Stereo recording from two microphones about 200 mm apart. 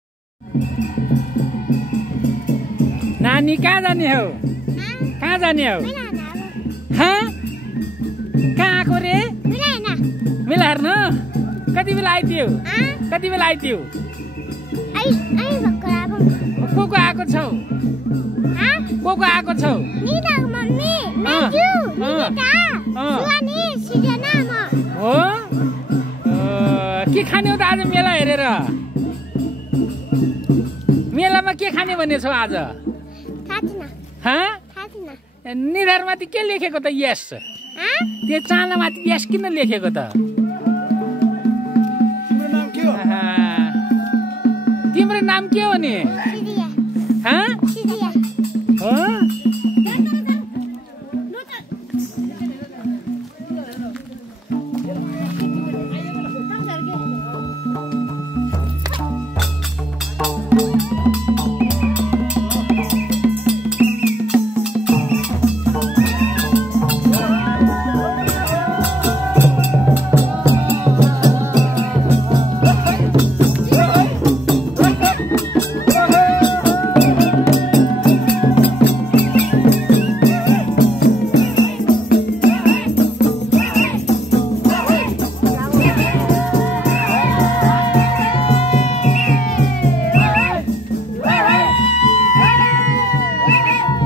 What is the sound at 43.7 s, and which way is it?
Music, 50° left (ahead or behind).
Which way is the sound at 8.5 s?
5° right (ahead or behind).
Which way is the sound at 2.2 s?
45° left (ahead or behind).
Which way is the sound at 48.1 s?
50° left (ahead or behind).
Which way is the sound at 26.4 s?
5° right (ahead or behind).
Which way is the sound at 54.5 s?
45° left (ahead or behind).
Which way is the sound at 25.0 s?
5° right (ahead or behind).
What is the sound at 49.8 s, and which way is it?
Music, 40° left (ahead or behind).